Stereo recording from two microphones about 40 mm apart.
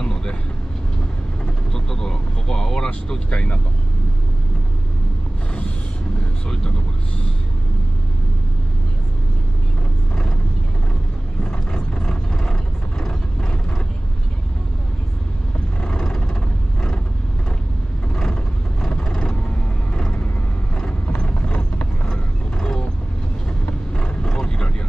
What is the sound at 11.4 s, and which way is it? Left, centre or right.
Vehicle, left.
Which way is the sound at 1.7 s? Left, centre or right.
Centre.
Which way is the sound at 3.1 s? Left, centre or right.
Left.